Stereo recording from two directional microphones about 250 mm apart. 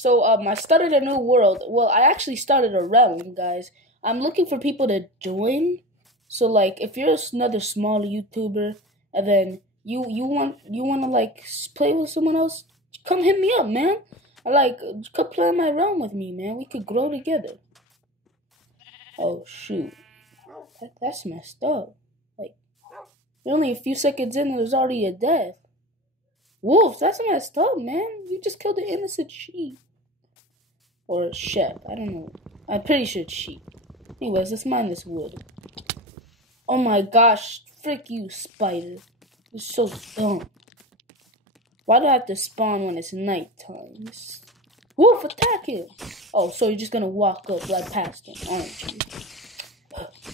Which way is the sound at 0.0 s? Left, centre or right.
Right.